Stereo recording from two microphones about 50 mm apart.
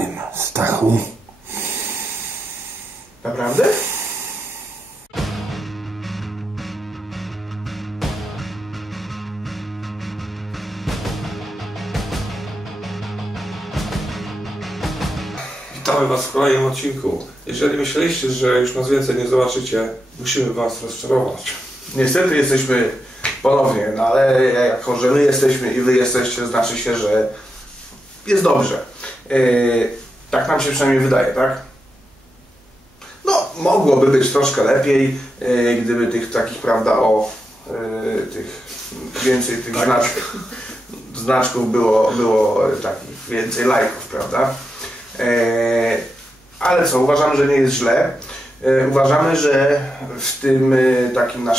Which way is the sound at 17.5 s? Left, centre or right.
Centre.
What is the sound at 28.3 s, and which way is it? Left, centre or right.
Speech, centre.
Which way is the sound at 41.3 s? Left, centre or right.
Centre.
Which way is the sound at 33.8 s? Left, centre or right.
Centre.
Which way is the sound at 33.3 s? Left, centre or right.
Centre.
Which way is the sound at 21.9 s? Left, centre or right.
Left.